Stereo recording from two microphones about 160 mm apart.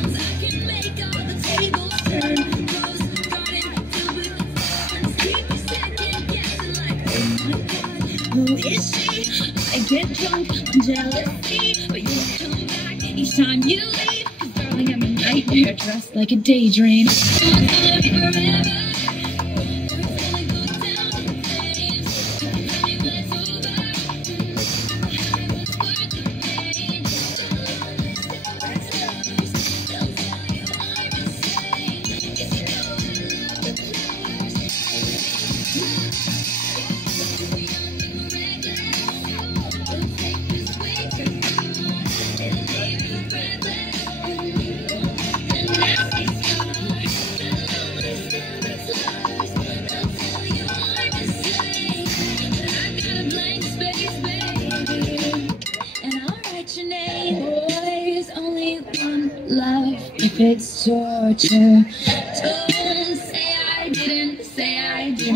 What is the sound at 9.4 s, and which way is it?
Music, 35° left (ahead or behind).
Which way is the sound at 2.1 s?
5° right (ahead or behind).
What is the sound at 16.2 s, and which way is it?
Speech, 5° left (ahead or behind).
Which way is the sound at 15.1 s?
5° left (ahead or behind).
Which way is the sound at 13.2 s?
5° left (ahead or behind).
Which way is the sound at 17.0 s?
35° left (ahead or behind).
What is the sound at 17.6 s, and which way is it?
Music, 10° left (ahead or behind).